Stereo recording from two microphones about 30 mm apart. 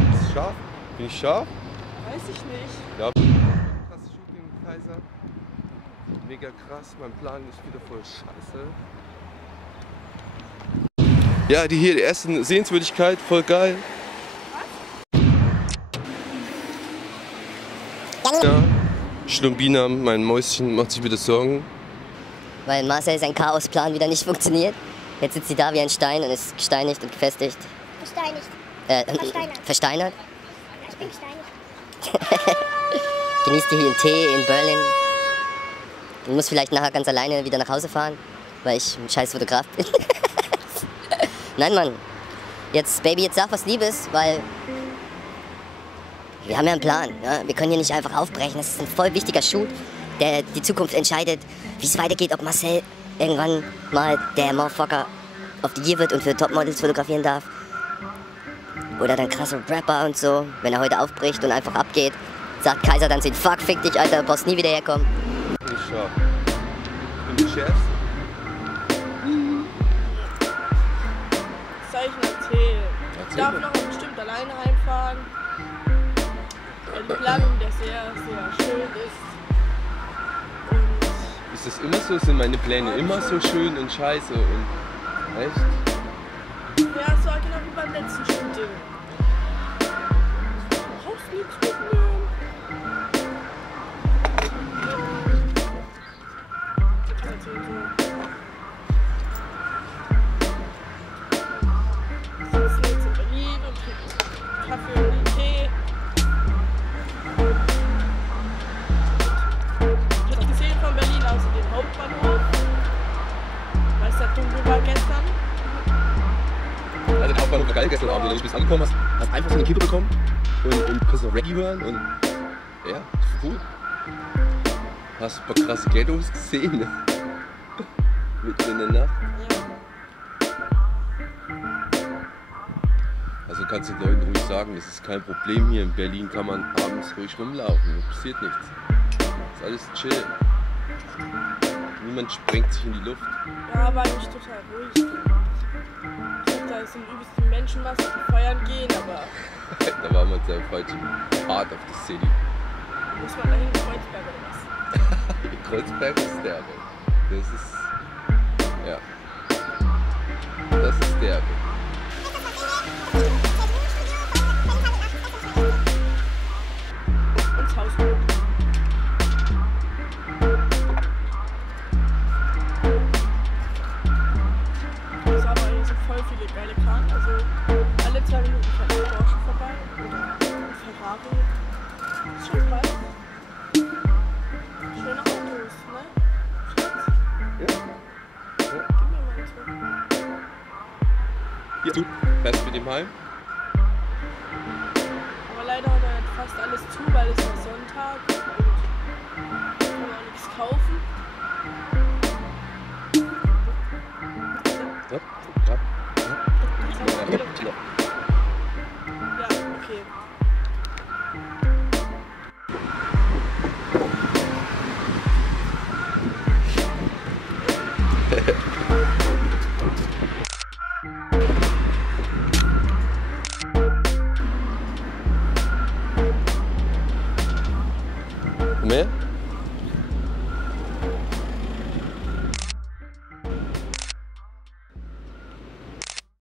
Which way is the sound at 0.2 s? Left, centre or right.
Centre.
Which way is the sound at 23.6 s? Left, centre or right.
Centre.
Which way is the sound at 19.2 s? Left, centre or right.
Centre.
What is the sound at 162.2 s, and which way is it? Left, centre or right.
Music, centre.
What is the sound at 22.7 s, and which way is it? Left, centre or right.
Speech, centre.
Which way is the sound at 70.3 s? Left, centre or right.
Centre.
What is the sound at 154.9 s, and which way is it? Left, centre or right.
Speech, right.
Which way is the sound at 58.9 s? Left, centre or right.
Centre.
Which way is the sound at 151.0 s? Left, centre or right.
Centre.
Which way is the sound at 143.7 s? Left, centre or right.
Centre.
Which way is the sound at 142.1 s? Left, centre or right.
Right.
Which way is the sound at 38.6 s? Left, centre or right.
Centre.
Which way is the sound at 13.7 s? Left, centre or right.
Left.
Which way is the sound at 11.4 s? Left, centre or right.
Centre.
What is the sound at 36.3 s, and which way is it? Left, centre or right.
Speech, centre.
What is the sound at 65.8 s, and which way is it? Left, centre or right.
Music, centre.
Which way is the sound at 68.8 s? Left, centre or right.
Centre.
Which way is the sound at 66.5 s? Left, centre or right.
Centre.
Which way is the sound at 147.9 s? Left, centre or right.
Centre.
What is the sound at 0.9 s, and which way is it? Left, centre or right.
Speech, centre.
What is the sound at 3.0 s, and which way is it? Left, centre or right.
Speech, right.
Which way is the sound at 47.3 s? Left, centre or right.
Centre.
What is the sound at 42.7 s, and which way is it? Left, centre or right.
Speech, centre.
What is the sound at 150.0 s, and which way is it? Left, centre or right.
Speech, right.